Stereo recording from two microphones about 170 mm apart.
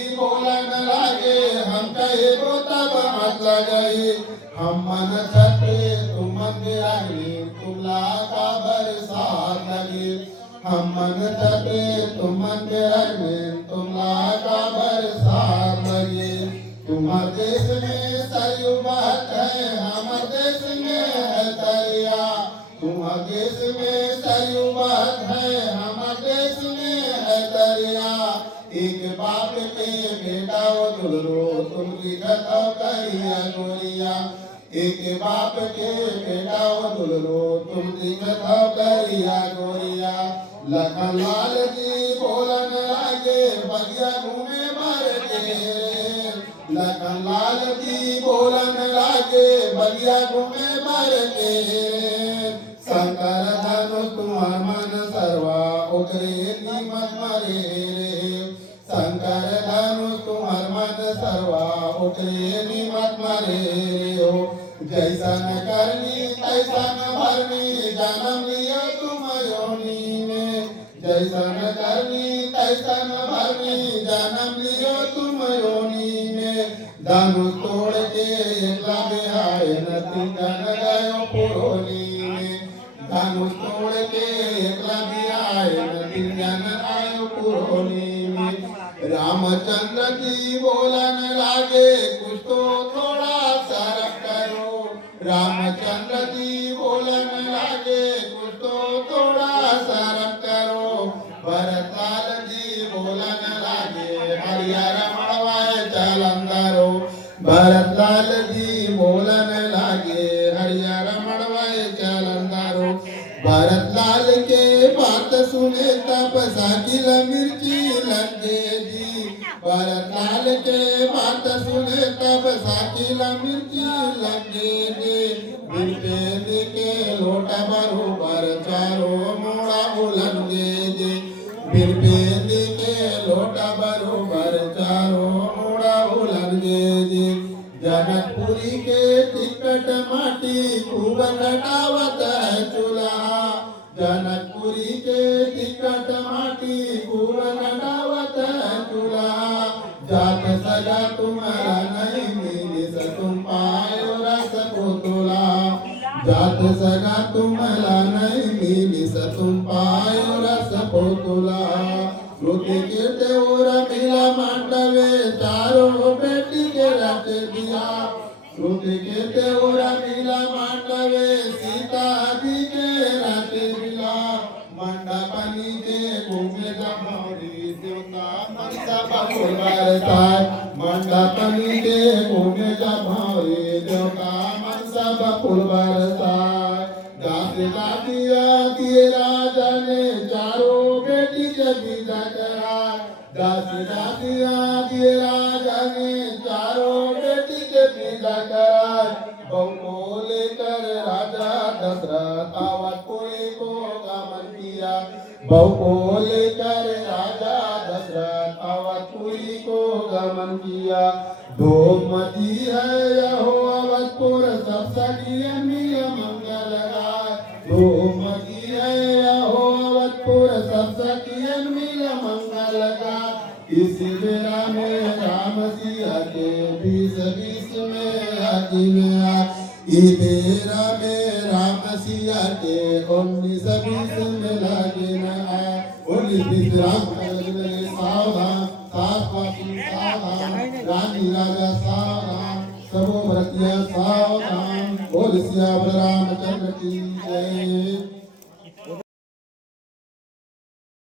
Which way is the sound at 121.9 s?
65° left (ahead or behind).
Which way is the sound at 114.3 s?
65° left (ahead or behind).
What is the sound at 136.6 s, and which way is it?
Mantra, 70° left (ahead or behind).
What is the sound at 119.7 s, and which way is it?
Mantra, 65° left (ahead or behind).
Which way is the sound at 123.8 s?
65° left (ahead or behind).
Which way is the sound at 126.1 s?
60° left (ahead or behind).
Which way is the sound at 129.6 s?
60° left (ahead or behind).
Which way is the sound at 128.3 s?
60° left (ahead or behind).